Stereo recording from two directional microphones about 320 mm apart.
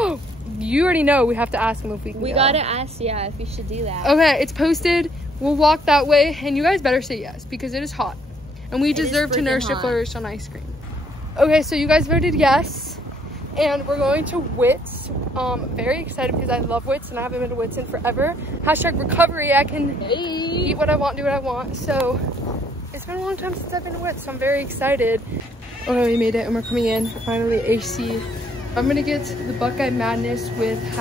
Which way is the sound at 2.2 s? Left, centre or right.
Centre.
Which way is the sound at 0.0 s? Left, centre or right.
Centre.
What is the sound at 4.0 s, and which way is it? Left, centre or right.
A woman's voice, centre.